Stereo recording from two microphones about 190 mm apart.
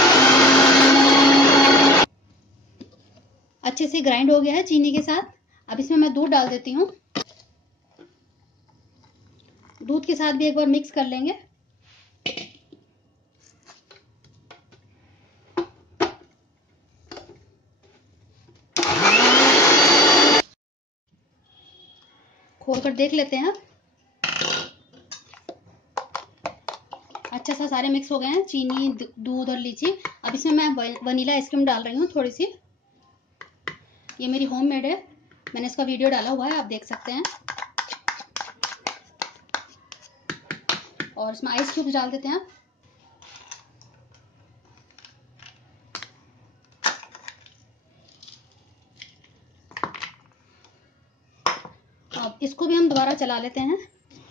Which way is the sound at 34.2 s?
50° left (ahead or behind).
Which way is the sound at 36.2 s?
50° left (ahead or behind).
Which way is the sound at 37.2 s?
5° left (ahead or behind).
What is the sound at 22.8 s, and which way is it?
Speech, 45° left (ahead or behind).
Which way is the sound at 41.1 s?
50° left (ahead or behind).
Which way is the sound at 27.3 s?
45° left (ahead or behind).